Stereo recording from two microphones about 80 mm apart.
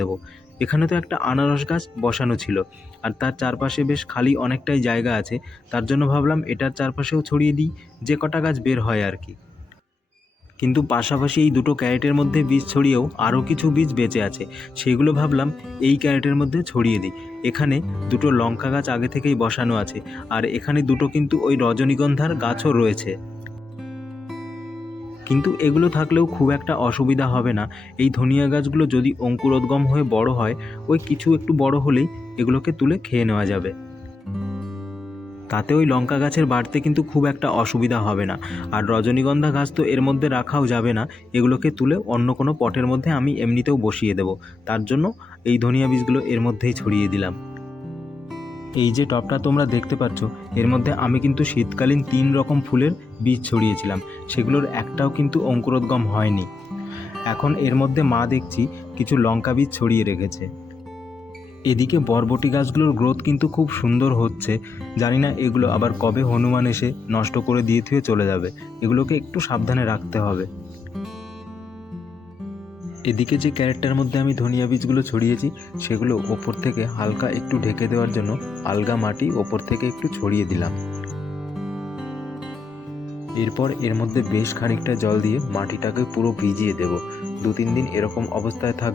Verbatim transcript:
দেবো। এখানে তো একটা আনারস গাছ বসানো ছিল আর তার চারপাশে বেশ খালি অনেকটাই জায়গা আছে, তার জন্য ভাবলাম এটার চারপাশেও ছড়িয়ে দিই, যে কটা গাছ বের হয় আর কি। কিন্তু পাশাপাশি এই দুটো ক্যারেটের মধ্যে বীজ ছড়িয়েও আরও কিছু বীজ বেঁচে আছে, সেগুলো ভাবলাম এই ক্যারেটের মধ্যে ছড়িয়ে দিই। এখানে দুটো লঙ্কা গাছ আগে থেকেই বসানো আছে আর এখানে দুটো কিন্তু ওই রজনীগন্ধার গাছও রয়েছে। কিন্তু এগুলো থাকলেও খুব একটা অসুবিধা হবে না। এই ধনিয়া গাছগুলো যদি অঙ্কুরোদ্গম হয়ে বড় হয়, ওই কিছু একটু বড় হলেই এগুলোকে তুলে খেয়ে নেওয়া যাবে। তাতে ওই লঙ্কা গাছের বাড়তে কিন্তু খুব একটা অসুবিধা হবে না। আর রজনীগন্ধা গাছ তো এর মধ্যে রাখাও যাবে না, এগুলোকে তুলে অন্য কোনো পটের মধ্যে আমি এমনিতেও বসিয়ে দেব, তার জন্য এই ধনিয়া বীজগুলো এর মধ্যেই ছড়িয়ে দিলাম। এই যে টবটা তোমরা দেখতে পাচ্ছ, এর মধ্যে আমি কিন্তু শীতকালীন তিন রকম ফুলের বীজ ছড়িয়েছিলাম, সেগুলোর একটাও কিন্তু অঙ্কুরোদ্গম হয়নি। এখন এর মধ্যে মা দেখছি কিছু লঙ্কা বীজ ছড়িয়ে রেখেছে। এদিকে বরবটি গাছগুলোর গ্রোথ কিন্তু খুব সুন্দর হচ্ছে, জানি না এগুলো আবার কবে হনুমান এসে নষ্ট করে দিয়ে থুয়ে চলে যাবে, এগুলোকে একটু সাবধানে রাখতে হবে। এদিকে যে ক্যারেটটার মধ্যে আমি ধনিয়া বীজগুলো ছড়িয়েছি, সেগুলো ওপর থেকে হালকা একটু ঢেকে দেওয়ার জন্য আলগা মাটি ওপর থেকে একটু ছড়িয়ে দিলাম। এরপর এর মধ্যে বেশ খানিকটা জল দিয়ে মাটিটাকে পুরো ভিজিয়ে দেব। দু তিন দিন এরকম অবস্থায় থাকবে।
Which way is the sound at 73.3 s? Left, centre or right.
Left.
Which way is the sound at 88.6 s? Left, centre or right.
Left.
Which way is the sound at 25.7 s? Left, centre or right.
Centre.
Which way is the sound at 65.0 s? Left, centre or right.
Left.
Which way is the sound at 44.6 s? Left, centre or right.
Centre.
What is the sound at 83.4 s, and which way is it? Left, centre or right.
Speech, left.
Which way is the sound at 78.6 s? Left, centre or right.
Left.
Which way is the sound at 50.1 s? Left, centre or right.
Left.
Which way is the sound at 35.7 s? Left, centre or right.
Centre.